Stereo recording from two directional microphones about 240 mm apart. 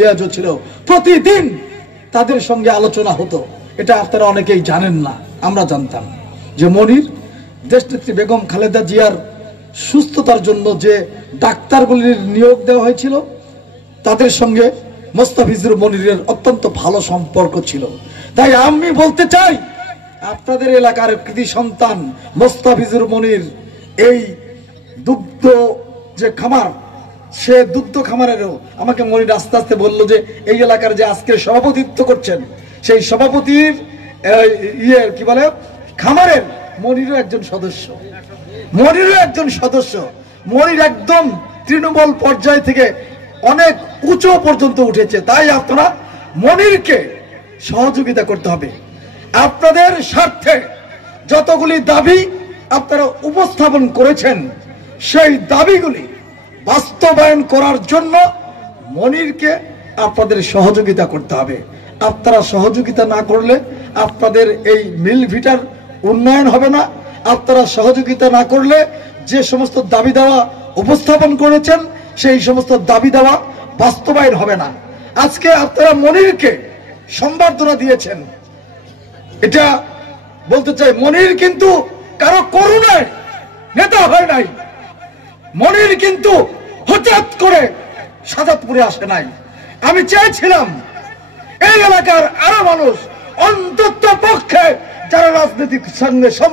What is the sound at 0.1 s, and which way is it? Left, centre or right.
A man's voice, right.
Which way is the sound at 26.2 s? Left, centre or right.
Right.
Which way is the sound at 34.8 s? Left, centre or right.
Right.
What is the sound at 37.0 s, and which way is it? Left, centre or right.
A man's voice, right.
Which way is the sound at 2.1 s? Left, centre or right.
Right.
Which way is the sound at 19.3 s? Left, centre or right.
Right.